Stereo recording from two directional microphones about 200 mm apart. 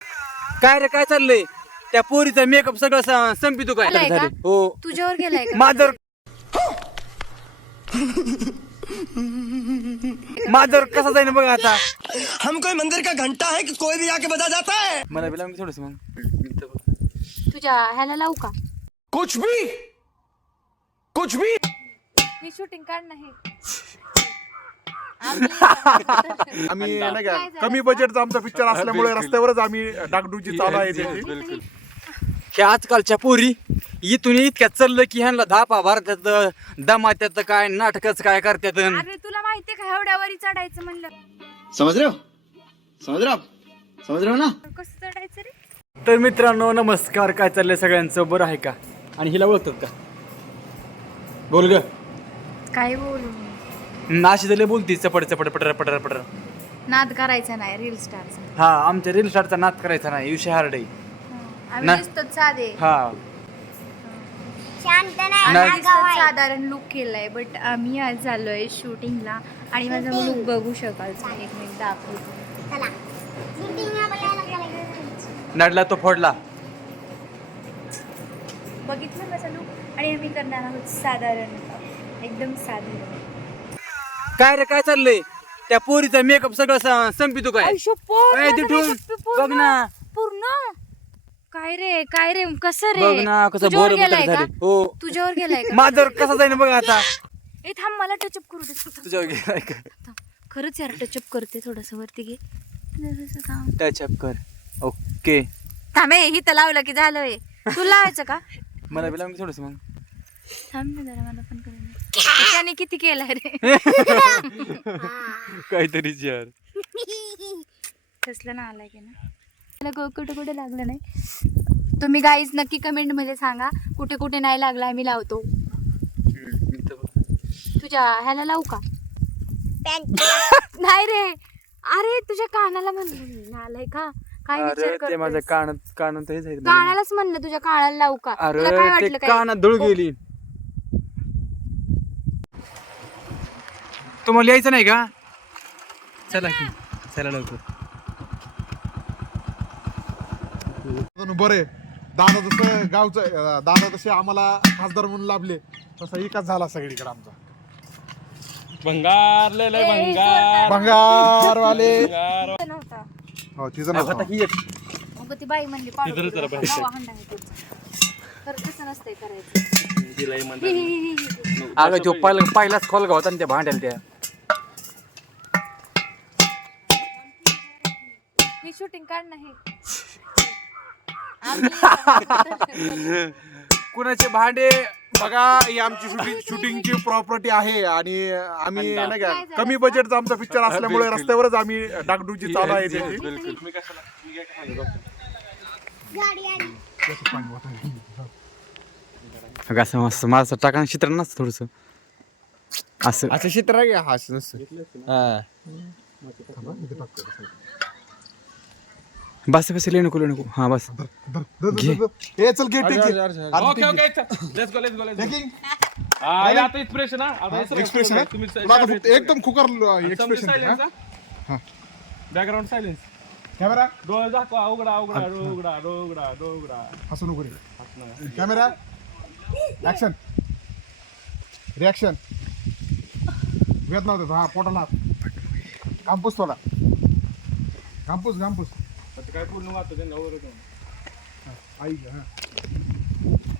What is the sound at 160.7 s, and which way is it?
Speech, 10° left (ahead or behind).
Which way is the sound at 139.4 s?
Centre (ahead or behind).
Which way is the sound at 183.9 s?
5° right (ahead or behind).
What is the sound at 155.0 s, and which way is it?
A man's voice, 25° right (ahead or behind).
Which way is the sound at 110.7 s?
25° left (ahead or behind).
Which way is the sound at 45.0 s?
15° left (ahead or behind).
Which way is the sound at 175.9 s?
15° left (ahead or behind).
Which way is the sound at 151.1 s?
40° right (ahead or behind).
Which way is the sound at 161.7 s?
25° left (ahead or behind).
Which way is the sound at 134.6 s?
10° right (ahead or behind).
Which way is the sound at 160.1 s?
45° left (ahead or behind).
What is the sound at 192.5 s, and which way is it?
Music, 10° right (ahead or behind).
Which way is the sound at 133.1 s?
10° right (ahead or behind).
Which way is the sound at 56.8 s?
20° left (ahead or behind).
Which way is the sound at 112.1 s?
Centre (ahead or behind).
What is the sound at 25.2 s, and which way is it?
Speech, 10° right (ahead or behind).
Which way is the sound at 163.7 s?
Centre (ahead or behind).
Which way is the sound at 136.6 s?
15° left (ahead or behind).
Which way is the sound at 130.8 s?
20° left (ahead or behind).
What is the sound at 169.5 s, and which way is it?
Music, 15° left (ahead or behind).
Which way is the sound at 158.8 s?
35° left (ahead or behind).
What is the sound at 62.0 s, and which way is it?
Speech, 20° left (ahead or behind).